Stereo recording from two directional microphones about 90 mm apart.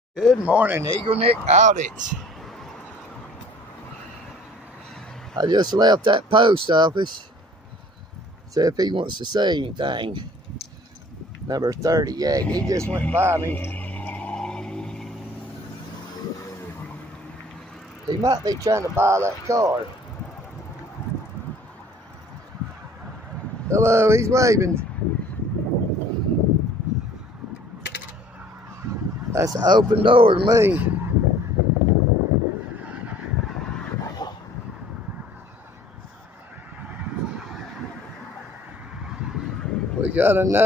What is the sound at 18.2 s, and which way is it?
Speech, 45° right (ahead or behind).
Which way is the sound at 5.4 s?
50° right (ahead or behind).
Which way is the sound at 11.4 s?
45° right (ahead or behind).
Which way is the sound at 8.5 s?
45° right (ahead or behind).